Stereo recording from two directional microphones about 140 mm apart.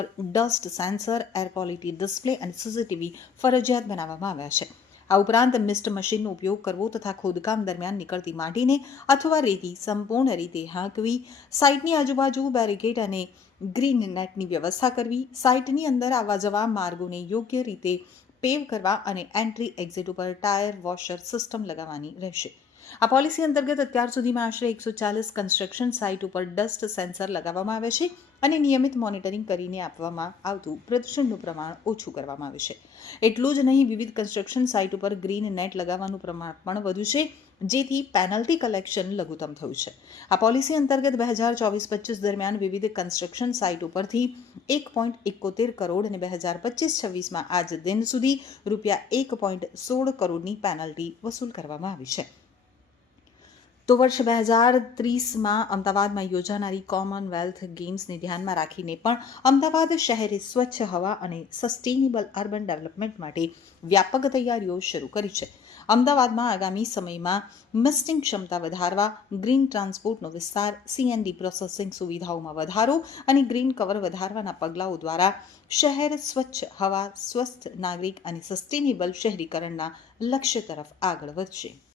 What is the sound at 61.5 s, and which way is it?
A woman's voice, 30° left (ahead or behind).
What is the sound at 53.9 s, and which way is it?
A woman's voice, 25° left (ahead or behind).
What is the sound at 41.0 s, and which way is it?
A woman's voice, 20° left (ahead or behind).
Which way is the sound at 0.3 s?
20° left (ahead or behind).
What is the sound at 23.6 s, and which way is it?
A woman's voice, 20° left (ahead or behind).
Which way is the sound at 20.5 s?
25° left (ahead or behind).